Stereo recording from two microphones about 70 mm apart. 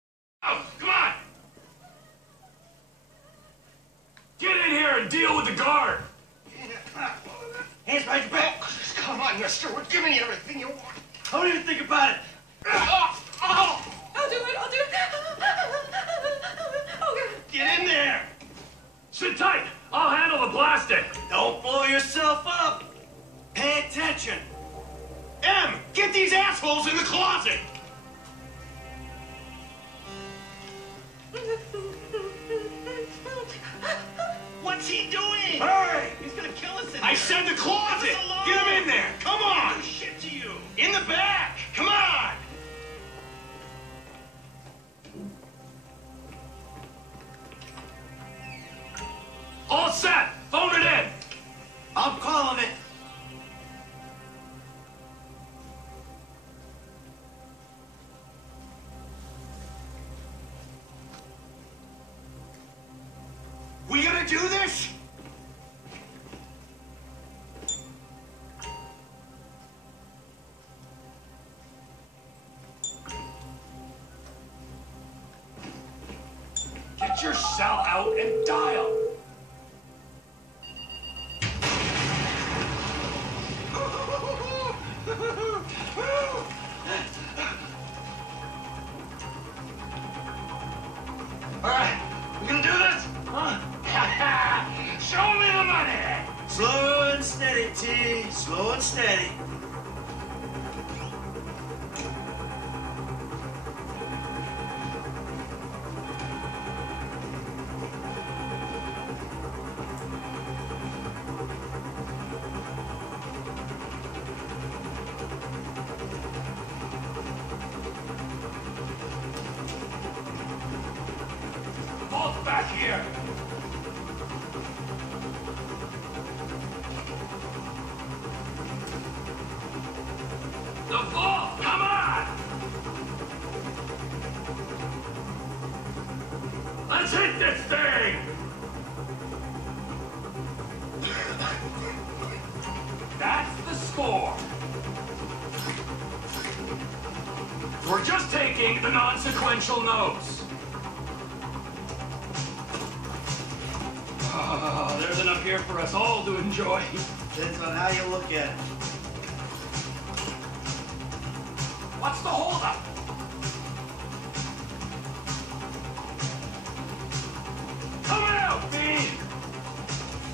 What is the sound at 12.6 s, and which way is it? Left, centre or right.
A child's voice, right.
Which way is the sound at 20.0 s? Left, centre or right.
Centre.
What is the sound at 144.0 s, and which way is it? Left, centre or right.
Music, right.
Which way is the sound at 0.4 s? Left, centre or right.
Right.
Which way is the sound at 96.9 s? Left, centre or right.
Right.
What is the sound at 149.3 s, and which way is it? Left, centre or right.
Speech, right.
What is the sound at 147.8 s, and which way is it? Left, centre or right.
Music, right.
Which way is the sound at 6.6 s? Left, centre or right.
Right.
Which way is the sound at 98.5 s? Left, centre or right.
Right.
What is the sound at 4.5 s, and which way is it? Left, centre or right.
Bellow, right.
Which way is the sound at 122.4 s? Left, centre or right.
Left.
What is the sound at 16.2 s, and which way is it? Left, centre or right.
Chuckle, centre.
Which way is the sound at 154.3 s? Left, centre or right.
Right.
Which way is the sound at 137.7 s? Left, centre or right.
Left.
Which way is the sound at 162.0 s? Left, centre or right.
Right.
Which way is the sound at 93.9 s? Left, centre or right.
Right.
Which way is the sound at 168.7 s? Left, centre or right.
Right.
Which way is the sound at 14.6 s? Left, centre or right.
Right.